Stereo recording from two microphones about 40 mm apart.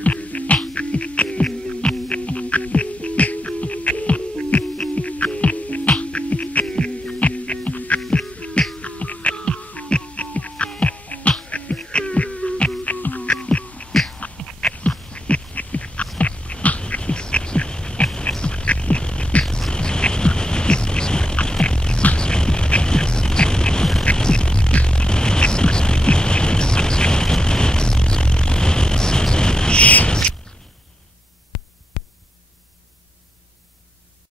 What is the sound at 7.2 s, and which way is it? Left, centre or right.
Music, left.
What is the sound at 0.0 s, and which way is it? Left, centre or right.
Music, left.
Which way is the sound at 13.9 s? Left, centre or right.
Centre.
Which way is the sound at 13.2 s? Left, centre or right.
Left.